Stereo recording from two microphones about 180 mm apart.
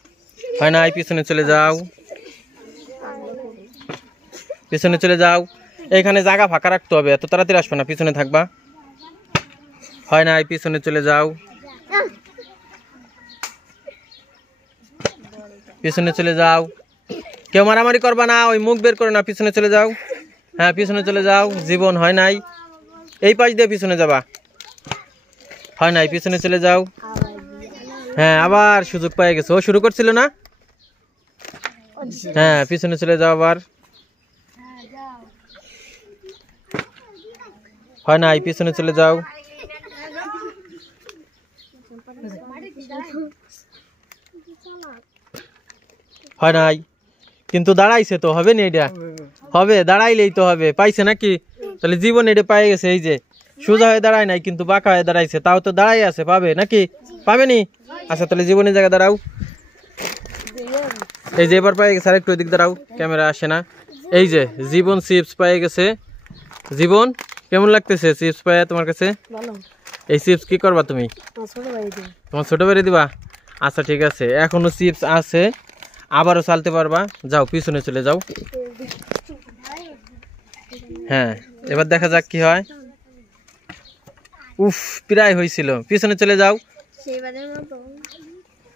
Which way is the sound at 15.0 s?
10° right (ahead or behind).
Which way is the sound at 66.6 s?
5° left (ahead or behind).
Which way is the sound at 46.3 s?
5° left (ahead or behind).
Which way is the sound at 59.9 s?
50° left (ahead or behind).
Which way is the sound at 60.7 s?
20° left (ahead or behind).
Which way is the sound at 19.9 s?
15° right (ahead or behind).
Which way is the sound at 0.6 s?
5° right (ahead or behind).